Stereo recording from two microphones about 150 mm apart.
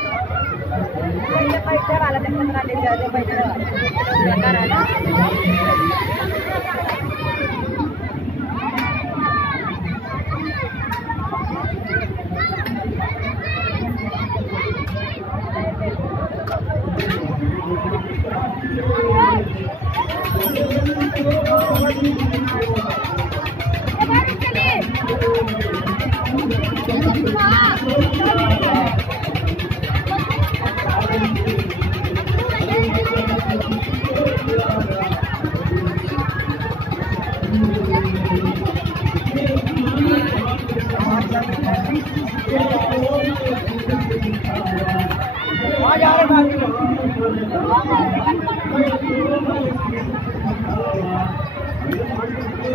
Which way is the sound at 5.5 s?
90° left.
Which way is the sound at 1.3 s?
25° left (ahead or behind).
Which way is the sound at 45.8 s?
55° left (ahead or behind).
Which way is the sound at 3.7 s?
90° left.